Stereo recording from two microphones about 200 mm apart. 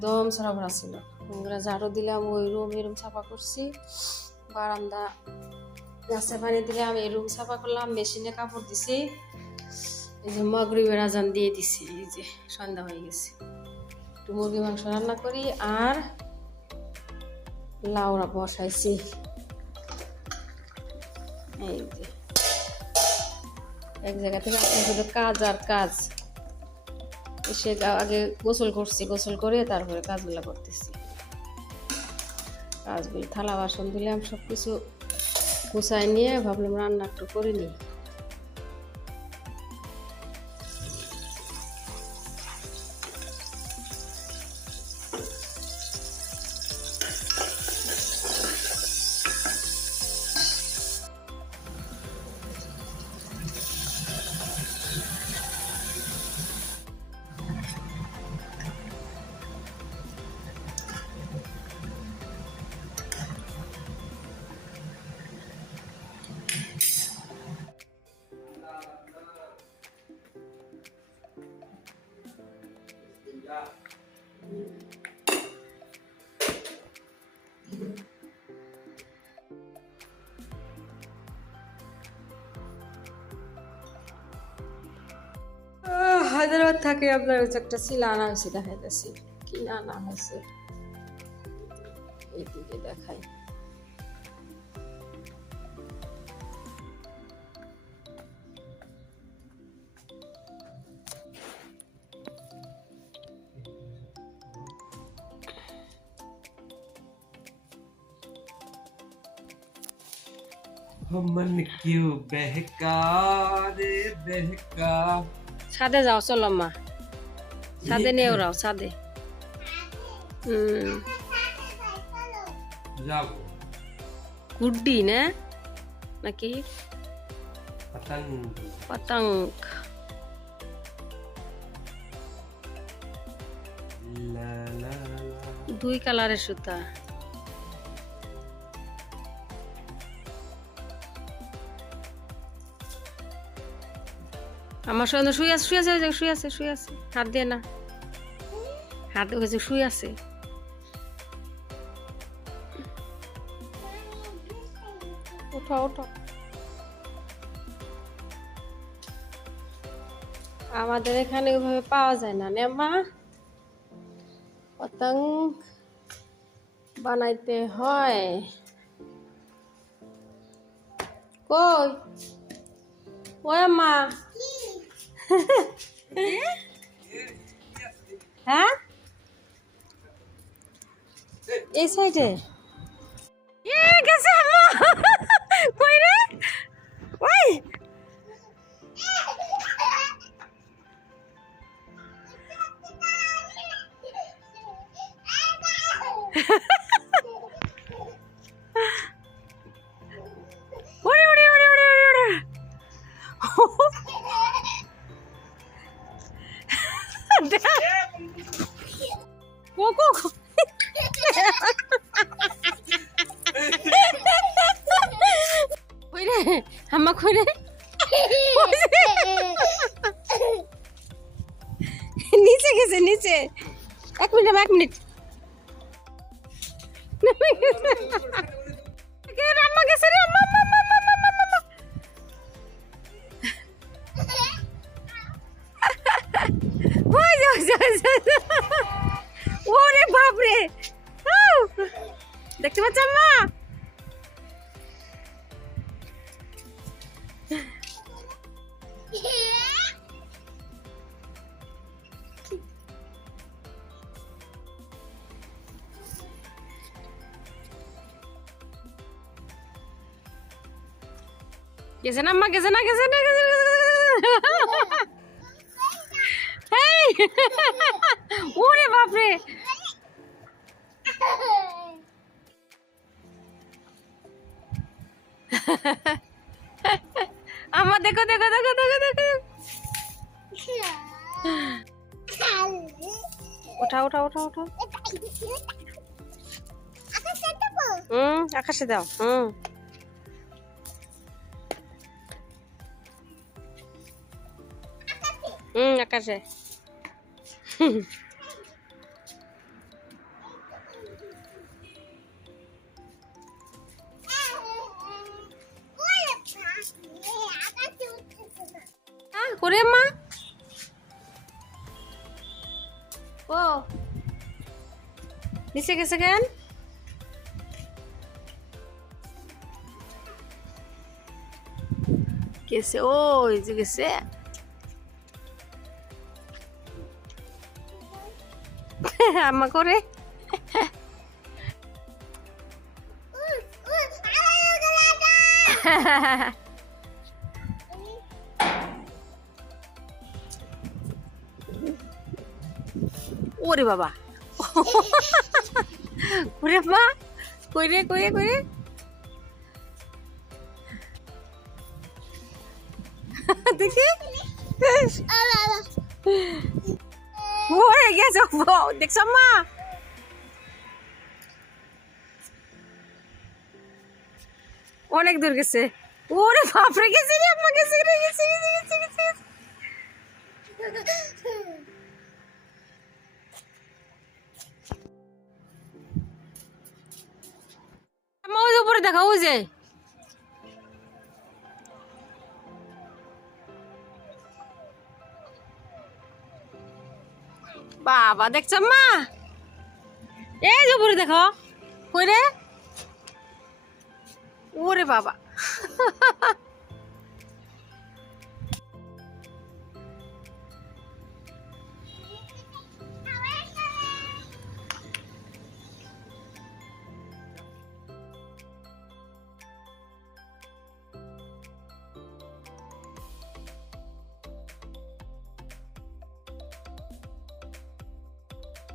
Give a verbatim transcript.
একদম সারা ভরা ছিল। ঝাড়ু দিলাম, ওই রুম এই রুম সাফা করছি, বারান্দা গাছে পানি দিলাম, এই রুম সাফা করলাম, মেশিনে কাপড় দিছি। এই যে মাগরিবের আজান দিয়ে দিছি, এই যে সন্ধ্যা হয়ে গেছে। একটু মুরগি মাংস রান্না করি আর লাউড়া বসাইছি। এই যে এক জায়গা থেকে শুধু কাজ আর কাজ। এসে আগে গোসল করছি, গোসল করে তারপরে কাজগুলো করতেছি। কাজগুলো থালা বাসন দিলাম, সব কিছু গুছাই নিয়ে ভাবলাম রান্না একটু করে নিই। হায়দ্রাবাদ থাকে আপনার হচ্ছে একটা চিলা আনা হয়েছে, দেখাইতেছি কি আনা হয়েছে, এইদিকে দেখাই। मन क्यों बहका रे बहका। ছাদে যাও, চলো মা ছাদে নিয়ে ওরাও, ছাদে হুম যাব। গুড্ডি না নাকি পতঙ্গ? পতঙ্গ। লা লা দুই কালারের সুতা। আমার সঙ্গে শুয়ে আছে, শুয়ে আছে, শুয়ে আছে, শুয়ে আছে, হাত দিয়ে না, হাত দিয়ে শুয়ে আছে। ওঠো ওঠো। আমাদের এখানে ওইভাবে পাওয়া যায় না নেমা, পতঙ্গ বানাইতে হয়। কই ওই মা হ্যাঁ এই সাইডে গেছে কই রে? ওই হাম্মা করে নিচে গেছে, নিচে। এক মিনিট এক মিনিট আম্মা গেছে রে আম্মা আম্মা আম্মা আম্মা ওই যা যা ওরে বাপ রে দেখতে পাচ্ছ আম্মা গেছে না আম্মা গেছে না গেছে না গেছে ওরে বাপরে আম্মা দেখো দেখো দেখো দেখো দেখো উঠা উঠা উঠা উঠা হুম আকাশে দাও হুম হুম আকাশে করে মা ও নিচে গেছে কেন গেছে ওই যে গেছে আম্মা করে ওরে বাবা ওরে মা কইরে কইরে কইরে দেখি ওরে গেছে দেখছ মা অনেক দূর গেছে ওরে বাপরে গেছে রে আম্মা গেছে রে গেছে গেছে গেছে গেছে আম্মা ওই উপরে দেখা ওই যে বাবা দেখছ মা এই যে উপরে দেখো কই রে ওরে বাবা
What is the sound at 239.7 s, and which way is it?
Music, 5° right (ahead or behind).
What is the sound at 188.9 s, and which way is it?
Music, centre (ahead or behind).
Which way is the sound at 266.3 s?
5° left (ahead or behind).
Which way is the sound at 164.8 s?
20° left (ahead or behind).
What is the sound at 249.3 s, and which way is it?
Music, 45° right (ahead or behind).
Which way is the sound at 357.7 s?
10° right (ahead or behind).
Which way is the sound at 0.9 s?
Centre (ahead or behind).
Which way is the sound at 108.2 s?
Centre (ahead or behind).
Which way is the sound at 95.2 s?
Centre (ahead or behind).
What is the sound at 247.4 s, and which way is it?
Music, centre (ahead or behind).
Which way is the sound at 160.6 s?
5° left (ahead or behind).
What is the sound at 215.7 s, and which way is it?
Music, 5° right (ahead or behind).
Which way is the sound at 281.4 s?
Centre (ahead or behind).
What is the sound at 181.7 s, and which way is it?
A woman's voice, 20° left (ahead or behind).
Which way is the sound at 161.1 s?
5° left (ahead or behind).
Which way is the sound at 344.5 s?
10° right (ahead or behind).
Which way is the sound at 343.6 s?
10° right (ahead or behind).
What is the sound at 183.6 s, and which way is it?
Speech, centre (ahead or behind).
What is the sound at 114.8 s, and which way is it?
Music, 30° right (ahead or behind).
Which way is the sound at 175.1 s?
10° left (ahead or behind).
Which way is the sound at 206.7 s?
10° right (ahead or behind).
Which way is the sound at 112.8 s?
20° right (ahead or behind).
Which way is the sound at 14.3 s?
Centre (ahead or behind).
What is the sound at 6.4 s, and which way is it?
Speech, 10° left (ahead or behind).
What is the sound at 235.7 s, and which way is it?
Chicken, centre (ahead or behind).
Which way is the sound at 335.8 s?
5° left (ahead or behind).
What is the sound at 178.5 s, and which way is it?
A woman's voice, 5° left (ahead or behind).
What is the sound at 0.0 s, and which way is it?
Speech, 10° left (ahead or behind).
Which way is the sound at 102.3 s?
Centre (ahead or behind).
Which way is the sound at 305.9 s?
50° right (ahead or behind).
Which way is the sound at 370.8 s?
50° right (ahead or behind).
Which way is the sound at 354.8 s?
Centre (ahead or behind).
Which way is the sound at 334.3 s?
40° left (ahead or behind).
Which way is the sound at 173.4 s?
5° left (ahead or behind).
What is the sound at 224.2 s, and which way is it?
Speech, 15° right (ahead or behind).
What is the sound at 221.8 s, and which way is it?
Music, centre (ahead or behind).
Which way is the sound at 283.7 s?
Centre (ahead or behind).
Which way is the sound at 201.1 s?
10° right (ahead or behind).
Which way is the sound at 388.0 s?
10° left (ahead or behind).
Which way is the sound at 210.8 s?
15° left (ahead or behind).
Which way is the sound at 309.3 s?
5° left (ahead or behind).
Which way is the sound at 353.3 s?
10° right (ahead or behind).